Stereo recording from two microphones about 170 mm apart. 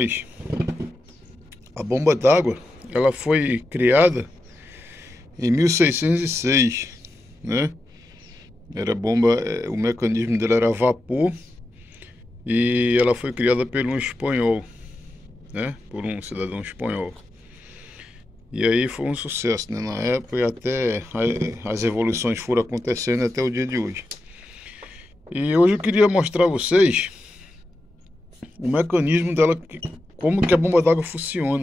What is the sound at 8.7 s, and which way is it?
Speech, 20° right (ahead or behind).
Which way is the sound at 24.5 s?
5° right (ahead or behind).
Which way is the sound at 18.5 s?
5° right (ahead or behind).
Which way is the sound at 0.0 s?
10° right (ahead or behind).